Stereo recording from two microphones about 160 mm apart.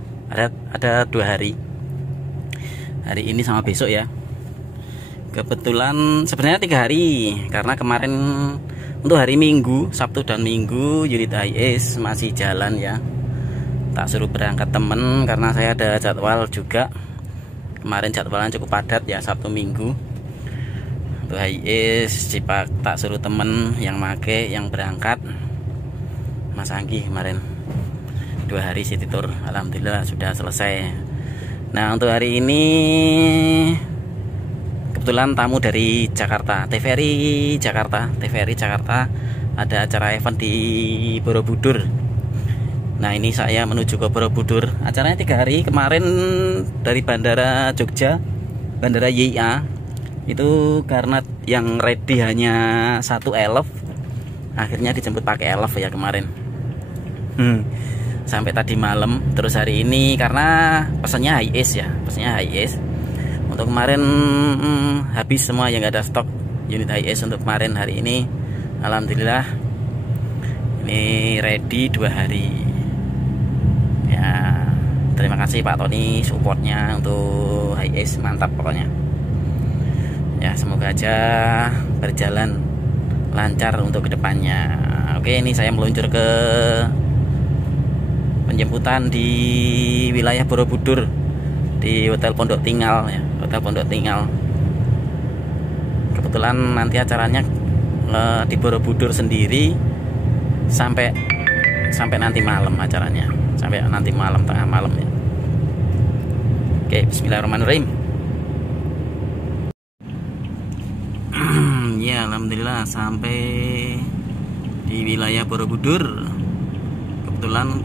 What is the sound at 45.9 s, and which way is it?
Speech, 5° right (ahead or behind).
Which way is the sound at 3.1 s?
20° right (ahead or behind).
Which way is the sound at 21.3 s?
5° left (ahead or behind).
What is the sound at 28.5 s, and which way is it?
Speech, 5° left (ahead or behind).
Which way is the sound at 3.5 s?
30° right (ahead or behind).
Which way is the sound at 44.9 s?
25° right (ahead or behind).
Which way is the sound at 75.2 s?
10° left (ahead or behind).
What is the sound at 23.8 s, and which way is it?
Speech, centre (ahead or behind).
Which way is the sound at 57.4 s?
10° left (ahead or behind).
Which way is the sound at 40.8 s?
30° left (ahead or behind).